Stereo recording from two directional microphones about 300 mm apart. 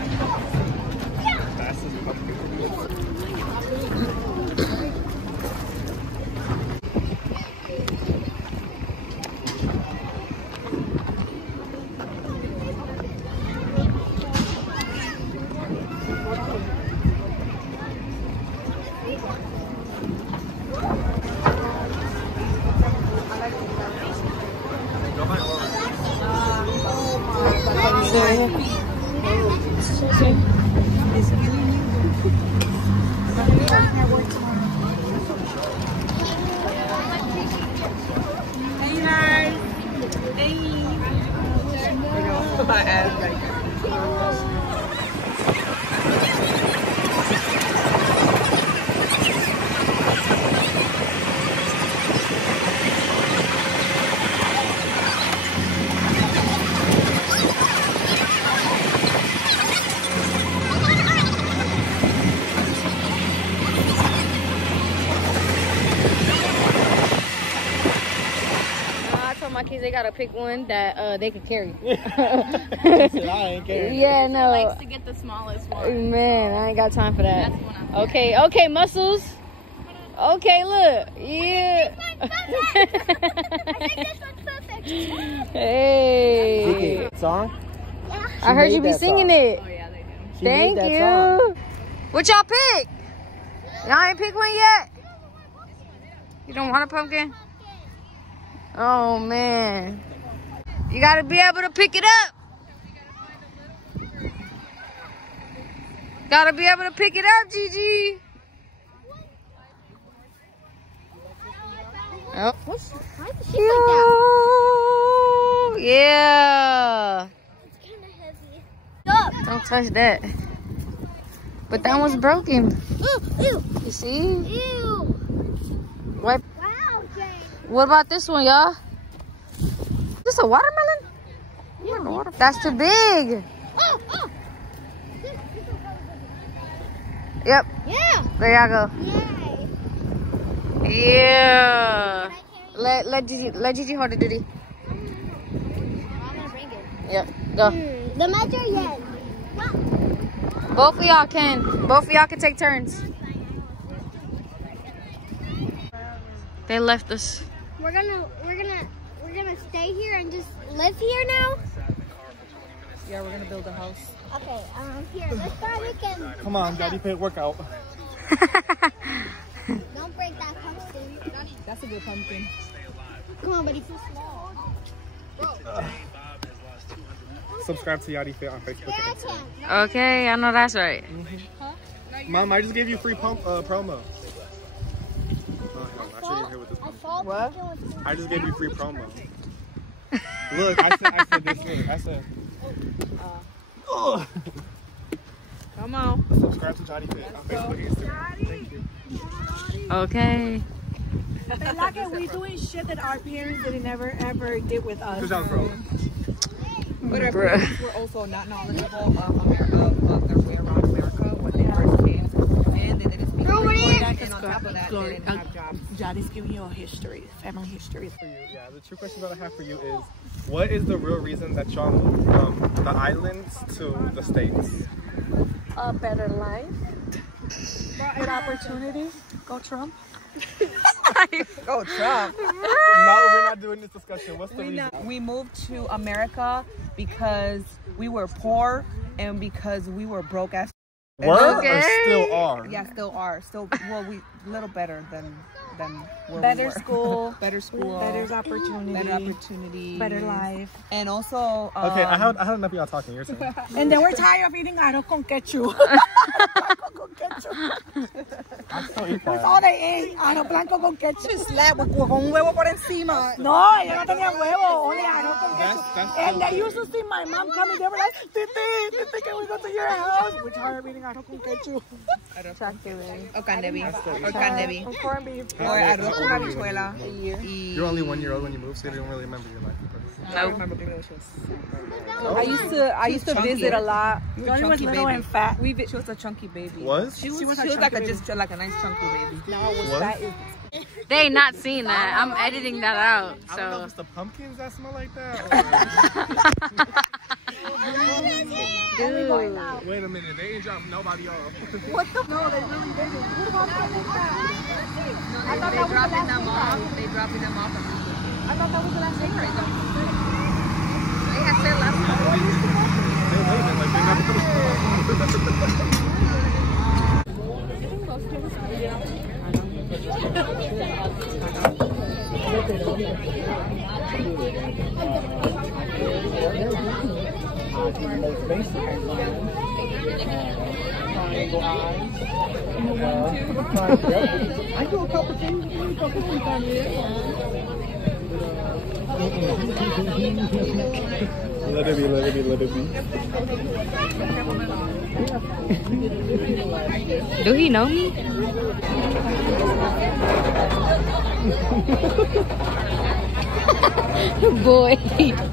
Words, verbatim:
They gotta pick one that uh, they could carry. I ain't carrying. Yeah, no. He likes to get the smallest one. Man, I ain't got time for that. That's the one I'm okay, carrying. Okay, muscles. Okay, look. Yeah. I think this one's perfect. Hey. Song? Yeah. I heard you be singing song. It. Oh yeah, they do. She Thank you. Song. What y'all pick? Y'all ain't pick one yet? You don't want a pumpkin? Oh man, you gotta be able to pick it up. Gotta be able to pick it up, Gigi. Oh, what's why is the sheep like that? Yeah. It's kind of heavy. Stop. Don't touch that. But that one's broken. Ew, ew. You see? Ew. What? What about this one, y'all? This a watermelon? Yeah, water. That's too big. Oh, oh. Yep. Yeah. There y'all go. Yay. Yeah. Let let Gigi let Gigi hold it, Diddy. I'm gonna bring it. Yep. Go. Mm, the measure yet. Both of y'all can. Both of y'all can take turns. They left us. We're gonna we're gonna we're gonna stay here and just live here now. Yeah, we're gonna build a house. Okay, um here, let's probably can come on, Daddy pay workout. Don't break that pumpkin. That's a good pumpkin. Come on, buddy, too small. Uh, subscribe to Yachty Fit on Facebook. Yeah, and Instagram. Okay, I know that's right. Mm-hmm. Huh? Mom, I just gave you free pump uh, promo. What? I just gave you free promo. Look, I said, I said this way. I said. Uh, oh. Come on. Subscribe to Johnny Fit on Facebook and Instagram. Thank you. Okay. They like it. We're doing shit that our parents didn't ever ever did with us. Good job, bro. But our Bruh. parents were also not knowledgeable of, America, of, of their way around America when they yeah. first came. And they didn't speak English. And on top of that, Glory. they didn't have jobs. Johnny's giving you a history, family history. For you, yeah. The true question that I have for you is, what is the real reason that y'all moved from the islands to the States? A better life. Good opportunity. Go Trump. Go Trump. No, we're not doing this discussion. What's the we reason? Not. We moved to America because we were poor and because we were broke as were okay. or still are? Yeah, still are. Still, well, we a little better than than where better we were. school, better school, better opportunity, better opportunity, better life, and also. Um, okay, I had I had enough of y'all talking. Your turn. And then we're tired of eating arroz con ketchup. I still eat that. That's all they ate. Arroz blanco con ketchup. Slap with con un huevo por encima. No, ella no tenía huevo. Only arroz con ketchup. And they used to see my mom coming. They were like, "Titi, Titi, can we go to your house?" We're tired of eating arroz con ketchup. Or candebi. Or candebi. Or corned beef. Or arroz con habichuela. You're only one year old when you moved, so you don't really remember your life. No. I remember delicious. Oh. I used to I used to chunky. visit a lot. Johnny was little baby. and fat. We she was a chunky baby. Was? She was, she was, she was like a just like a nice chunky baby. Now it was what? fat. They ain't not seen that. I'm editing that out. So. I don't know if it's the pumpkins that smell like that. Dude. Wait a minute. They ain't dropped nobody off. What the? No, they really didn't. What about that? I thought they dropping them off. They dropping them off. I thought that was the last thing. Right? They had said last time. They're leaving, like they never the most basic line. Triangle eyes. Uh, I do a couple things. I do a couple things on here. Let it be, let it be, let it be. Do he know me? Boy.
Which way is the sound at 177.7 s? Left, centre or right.
Centre.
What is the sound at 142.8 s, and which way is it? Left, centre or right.
Speech, centre.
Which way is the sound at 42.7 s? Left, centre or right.
Left.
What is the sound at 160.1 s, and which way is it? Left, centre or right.
Speech, left.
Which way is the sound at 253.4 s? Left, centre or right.
Left.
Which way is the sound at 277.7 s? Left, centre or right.
Centre.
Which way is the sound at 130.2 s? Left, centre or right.
Centre.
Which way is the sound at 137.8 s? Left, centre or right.
Right.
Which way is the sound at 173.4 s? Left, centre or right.
Left.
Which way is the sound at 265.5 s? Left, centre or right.
Right.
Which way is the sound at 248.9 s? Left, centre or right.
Right.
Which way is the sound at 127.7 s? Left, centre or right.
Centre.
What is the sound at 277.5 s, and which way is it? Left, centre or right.
Speech, left.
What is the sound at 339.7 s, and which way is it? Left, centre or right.
Speech, centre.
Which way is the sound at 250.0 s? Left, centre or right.
Left.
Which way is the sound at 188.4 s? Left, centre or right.
Right.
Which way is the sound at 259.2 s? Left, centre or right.
Left.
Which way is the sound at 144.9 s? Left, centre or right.
Right.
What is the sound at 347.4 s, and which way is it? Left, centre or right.
Speech, centre.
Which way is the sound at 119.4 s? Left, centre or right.
Centre.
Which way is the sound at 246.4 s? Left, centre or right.
Left.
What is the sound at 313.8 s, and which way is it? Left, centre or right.
Vehicle, centre.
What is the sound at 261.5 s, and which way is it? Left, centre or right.
Speech, centre.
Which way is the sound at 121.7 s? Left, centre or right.
Centre.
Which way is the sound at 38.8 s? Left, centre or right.
Centre.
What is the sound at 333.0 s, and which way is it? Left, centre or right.
Speech, centre.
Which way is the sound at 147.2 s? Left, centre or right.
Right.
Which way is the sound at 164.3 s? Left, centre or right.
Centre.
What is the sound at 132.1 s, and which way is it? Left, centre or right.
Speech, centre.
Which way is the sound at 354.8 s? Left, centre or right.
Centre.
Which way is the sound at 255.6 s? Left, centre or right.
Centre.